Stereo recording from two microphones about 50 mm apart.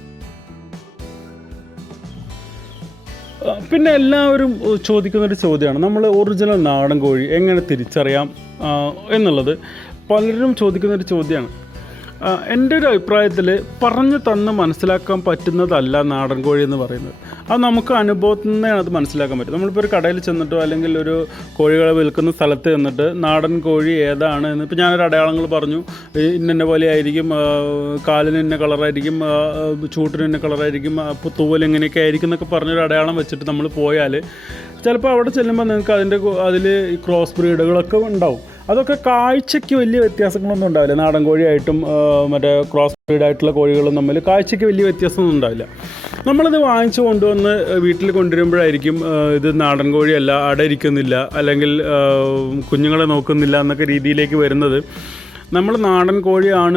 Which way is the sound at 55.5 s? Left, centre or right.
Centre.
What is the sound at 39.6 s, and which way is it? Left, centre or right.
Speech, centre.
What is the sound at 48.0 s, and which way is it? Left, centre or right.
Speech, centre.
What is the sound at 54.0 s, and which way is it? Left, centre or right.
Speech, right.